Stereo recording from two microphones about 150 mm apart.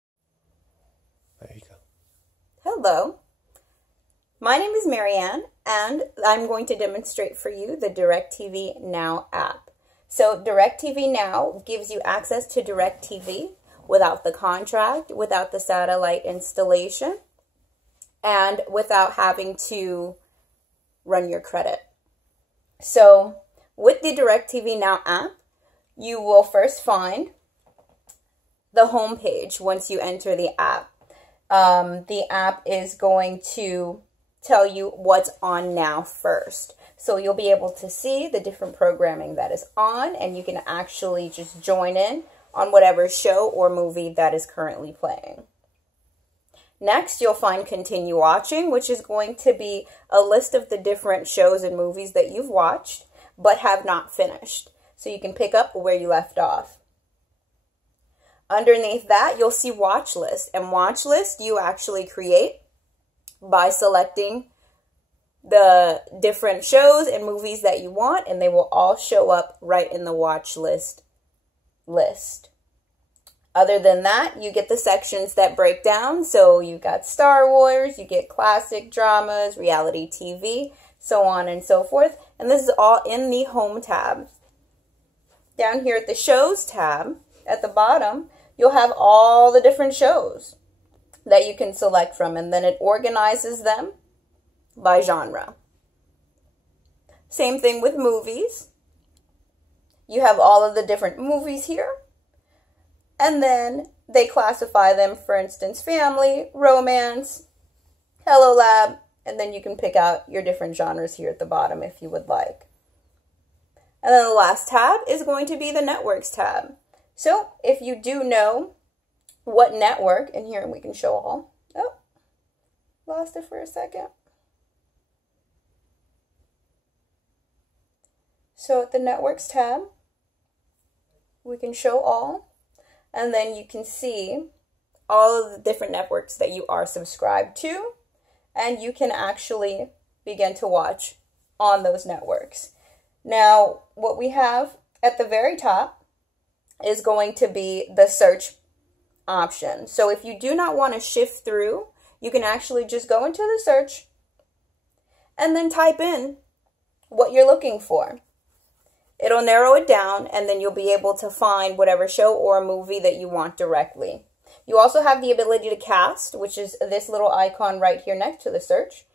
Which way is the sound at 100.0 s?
10° right (ahead or behind).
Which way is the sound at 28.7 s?
10° right (ahead or behind).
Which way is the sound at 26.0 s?
10° right (ahead or behind).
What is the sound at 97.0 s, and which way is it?
Speech, 10° right (ahead or behind).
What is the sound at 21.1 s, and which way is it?
Speech, 20° right (ahead or behind).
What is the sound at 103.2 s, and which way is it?
Speech, 10° right (ahead or behind).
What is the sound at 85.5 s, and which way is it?
Speech, 5° right (ahead or behind).